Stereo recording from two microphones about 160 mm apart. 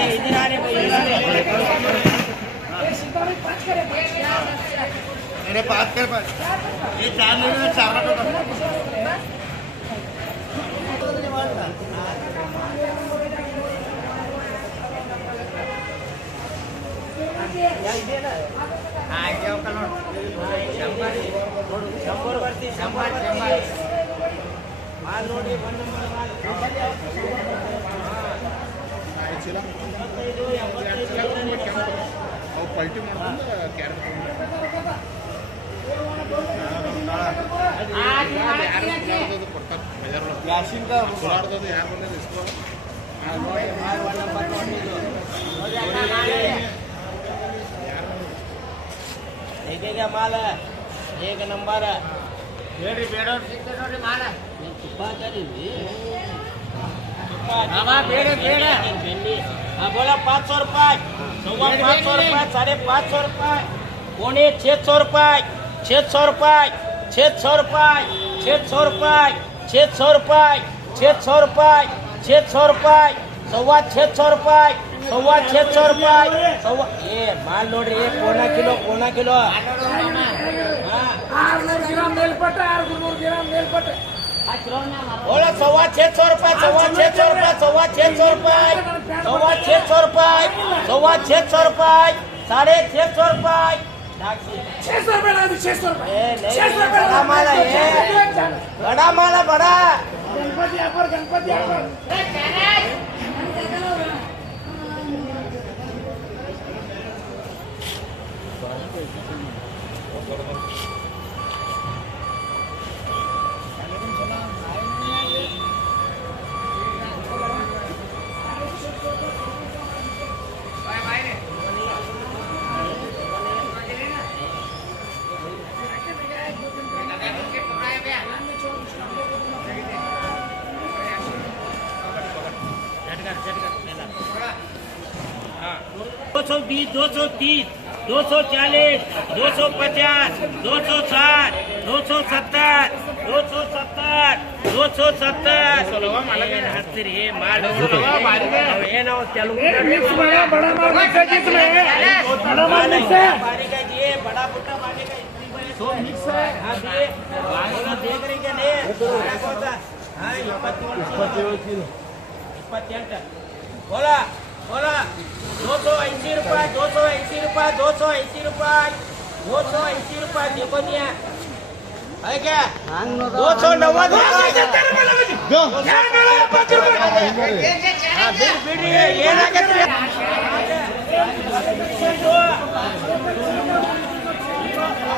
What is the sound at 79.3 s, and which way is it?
A man's voice, 25° right (ahead or behind).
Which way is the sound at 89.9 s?
30° right (ahead or behind).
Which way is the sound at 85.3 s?
60° right (ahead or behind).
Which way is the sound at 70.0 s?
20° right (ahead or behind).